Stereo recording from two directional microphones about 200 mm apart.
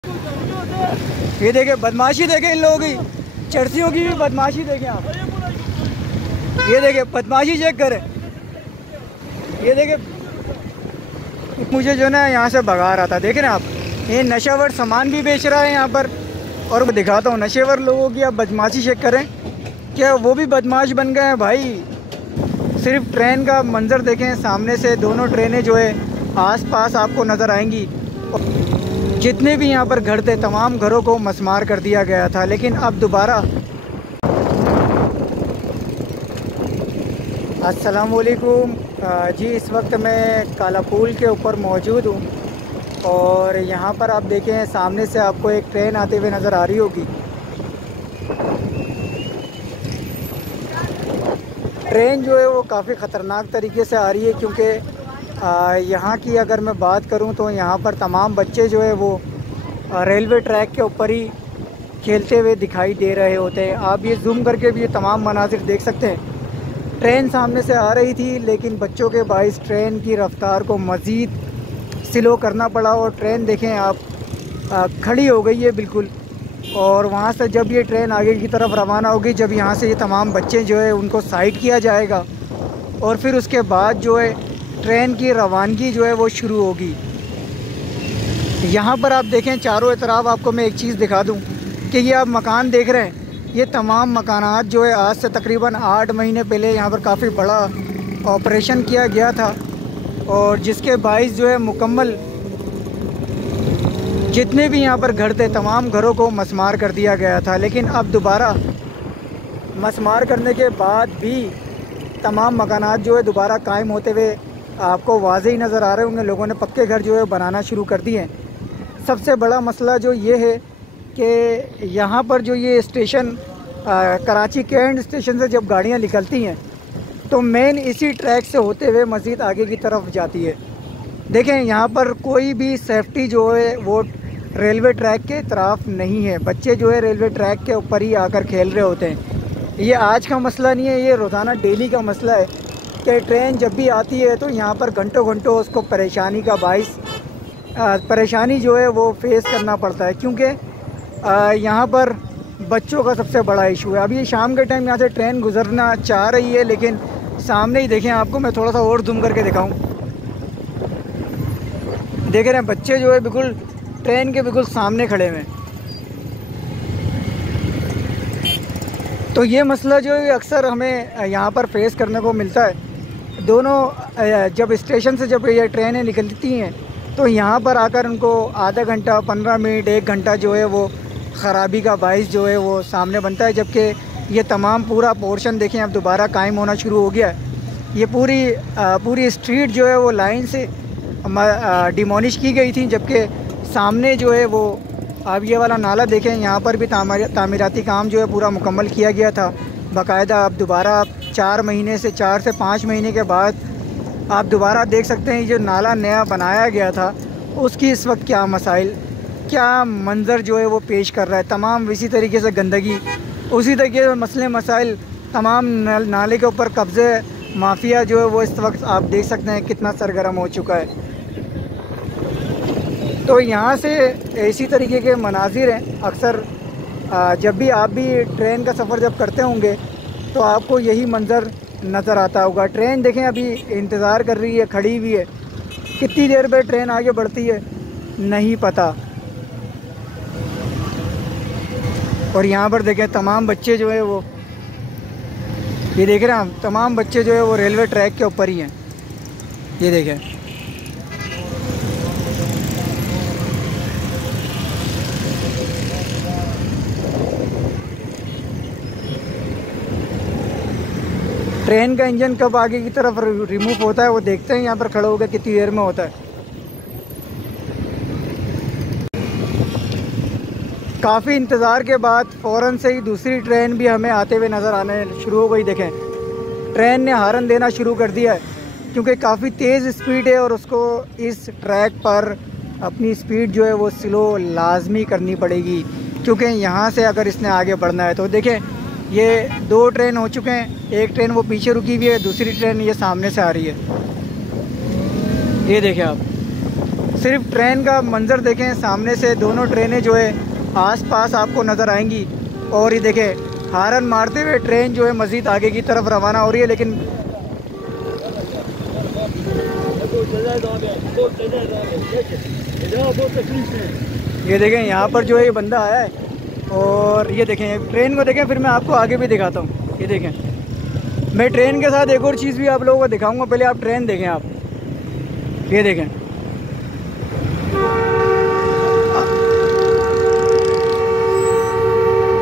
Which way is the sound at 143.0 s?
15° left (ahead or behind).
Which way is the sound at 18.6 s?
10° left (ahead or behind).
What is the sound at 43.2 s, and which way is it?
Speech, 25° left (ahead or behind).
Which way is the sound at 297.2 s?
5° left (ahead or behind).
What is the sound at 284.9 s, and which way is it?
Speech, 5° left (ahead or behind).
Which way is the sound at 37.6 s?
20° left (ahead or behind).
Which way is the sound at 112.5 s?
15° left (ahead or behind).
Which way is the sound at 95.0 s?
15° left (ahead or behind).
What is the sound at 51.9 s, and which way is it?
Speech, 20° left (ahead or behind).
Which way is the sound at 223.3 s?
5° right (ahead or behind).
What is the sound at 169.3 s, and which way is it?
Speech, centre (ahead or behind).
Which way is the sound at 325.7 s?
5° left (ahead or behind).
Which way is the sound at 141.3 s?
20° left (ahead or behind).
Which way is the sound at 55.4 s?
30° left (ahead or behind).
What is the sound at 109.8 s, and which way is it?
Speech, 25° left (ahead or behind).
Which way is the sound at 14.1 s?
15° left (ahead or behind).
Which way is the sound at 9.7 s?
40° left (ahead or behind).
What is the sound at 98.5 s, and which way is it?
Speech, 20° left (ahead or behind).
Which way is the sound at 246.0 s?
5° left (ahead or behind).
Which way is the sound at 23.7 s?
5° left (ahead or behind).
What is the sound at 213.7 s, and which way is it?
Speech, 10° left (ahead or behind).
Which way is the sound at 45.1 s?
15° left (ahead or behind).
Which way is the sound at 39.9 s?
25° left (ahead or behind).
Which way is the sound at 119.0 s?
10° left (ahead or behind).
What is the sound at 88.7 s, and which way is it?
Speech, 5° left (ahead or behind).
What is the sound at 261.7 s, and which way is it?
Speech, 5° left (ahead or behind).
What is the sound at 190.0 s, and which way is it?
Speech, 5° left (ahead or behind).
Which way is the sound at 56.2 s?
15° left (ahead or behind).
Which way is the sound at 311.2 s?
30° right (ahead or behind).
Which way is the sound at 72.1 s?
5° left (ahead or behind).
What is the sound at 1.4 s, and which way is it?
Speech, 10° left (ahead or behind).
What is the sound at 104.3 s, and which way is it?
Speech, 10° left (ahead or behind).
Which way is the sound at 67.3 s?
20° left (ahead or behind).